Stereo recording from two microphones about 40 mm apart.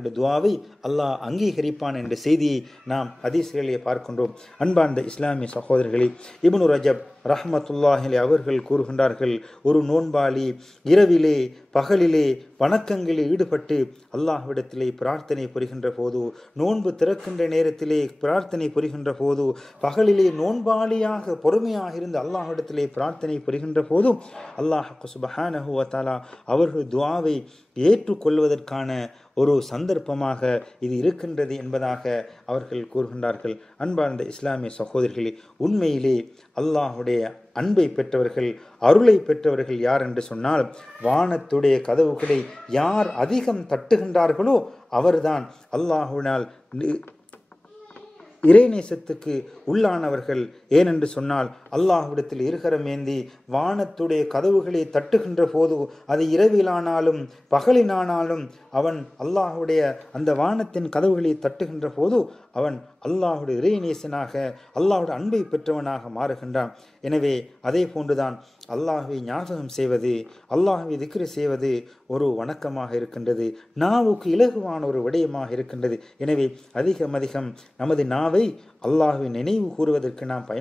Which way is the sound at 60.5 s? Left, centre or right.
Centre.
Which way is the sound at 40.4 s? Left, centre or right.
Centre.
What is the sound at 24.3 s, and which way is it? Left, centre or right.
Speech, centre.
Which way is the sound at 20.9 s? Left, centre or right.
Centre.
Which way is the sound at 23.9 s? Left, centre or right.
Left.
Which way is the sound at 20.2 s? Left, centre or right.
Centre.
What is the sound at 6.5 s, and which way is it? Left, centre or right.
A man's voice, centre.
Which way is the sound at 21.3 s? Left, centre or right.
Centre.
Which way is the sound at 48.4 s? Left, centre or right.
Left.